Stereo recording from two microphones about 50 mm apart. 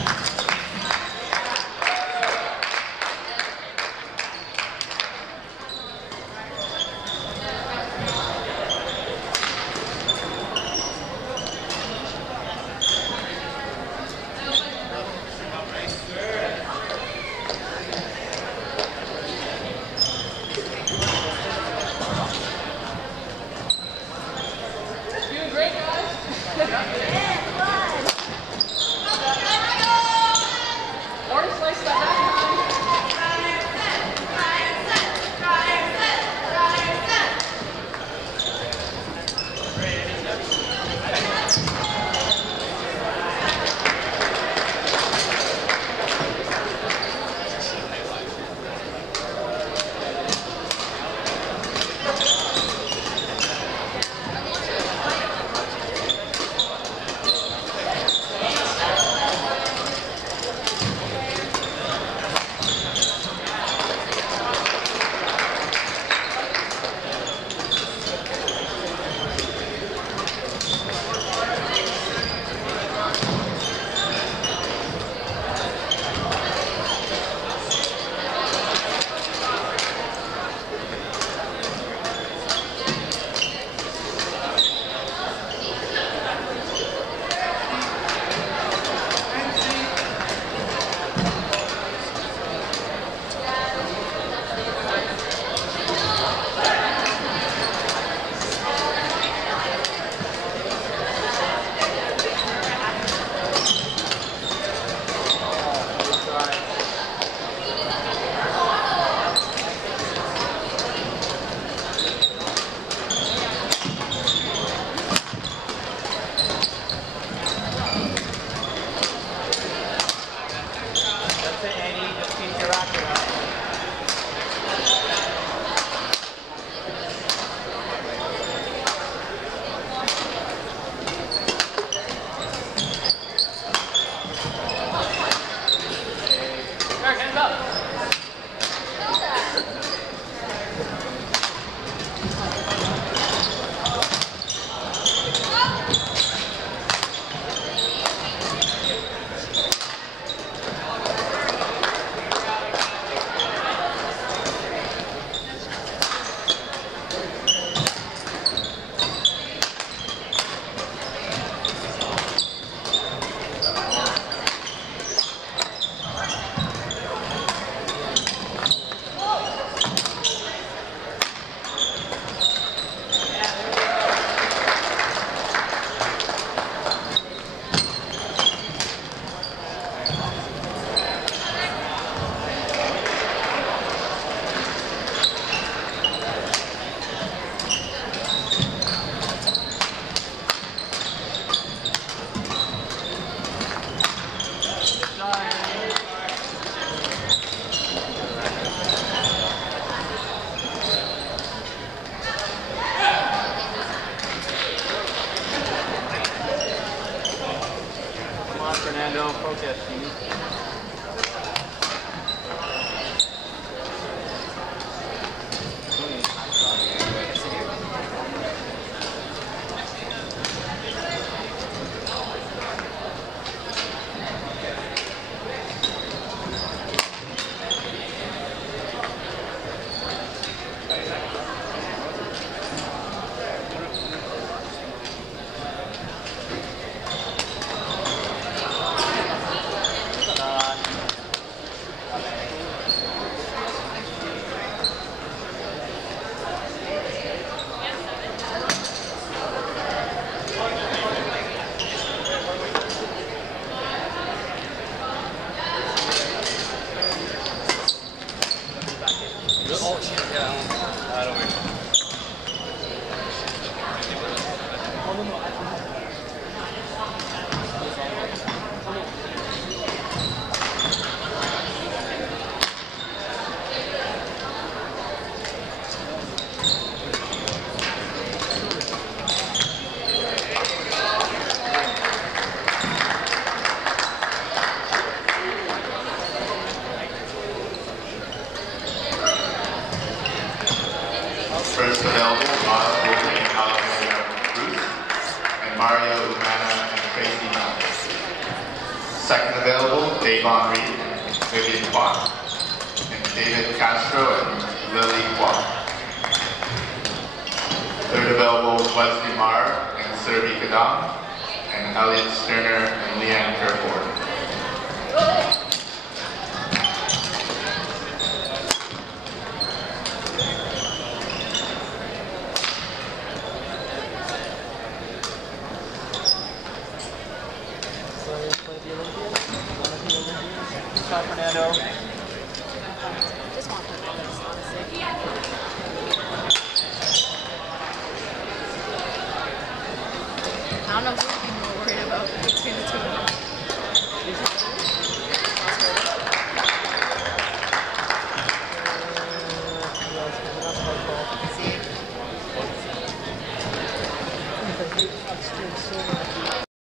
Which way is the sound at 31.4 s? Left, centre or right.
Centre.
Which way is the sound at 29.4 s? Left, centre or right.
Centre.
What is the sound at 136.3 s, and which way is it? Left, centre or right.
Basketball bounce, centre.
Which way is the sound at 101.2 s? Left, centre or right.
Centre.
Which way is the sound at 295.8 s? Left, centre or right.
Centre.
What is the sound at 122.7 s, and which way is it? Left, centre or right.
Run, centre.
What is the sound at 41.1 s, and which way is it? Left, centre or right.
Basketball bounce, centre.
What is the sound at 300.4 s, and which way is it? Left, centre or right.
Speech, centre.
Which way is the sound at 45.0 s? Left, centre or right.
Centre.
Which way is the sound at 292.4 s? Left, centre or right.
Centre.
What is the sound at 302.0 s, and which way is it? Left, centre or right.
Speech, right.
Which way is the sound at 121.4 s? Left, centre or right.
Centre.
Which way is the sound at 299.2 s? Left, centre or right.
Centre.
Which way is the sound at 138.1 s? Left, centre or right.
Centre.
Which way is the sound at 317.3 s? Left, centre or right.
Centre.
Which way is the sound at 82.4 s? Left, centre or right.
Centre.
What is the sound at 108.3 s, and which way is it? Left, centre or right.
Basketball bounce, centre.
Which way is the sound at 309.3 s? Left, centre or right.
Centre.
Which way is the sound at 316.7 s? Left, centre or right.
Left.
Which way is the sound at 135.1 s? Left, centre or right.
Centre.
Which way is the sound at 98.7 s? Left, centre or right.
Centre.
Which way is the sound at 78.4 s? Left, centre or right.
Centre.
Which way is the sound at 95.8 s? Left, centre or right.
Centre.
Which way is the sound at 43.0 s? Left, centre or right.
Centre.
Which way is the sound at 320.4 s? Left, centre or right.
Centre.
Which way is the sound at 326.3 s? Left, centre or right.
Centre.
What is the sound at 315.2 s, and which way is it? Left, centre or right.
Speech, centre.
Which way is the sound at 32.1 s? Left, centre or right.
Centre.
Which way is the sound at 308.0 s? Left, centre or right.
Centre.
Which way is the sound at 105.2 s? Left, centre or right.
Centre.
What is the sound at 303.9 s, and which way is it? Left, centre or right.
A man's voice, centre.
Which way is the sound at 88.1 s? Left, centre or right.
Centre.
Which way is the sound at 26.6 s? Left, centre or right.
Right.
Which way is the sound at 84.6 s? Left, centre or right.
Centre.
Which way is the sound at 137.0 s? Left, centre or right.
Right.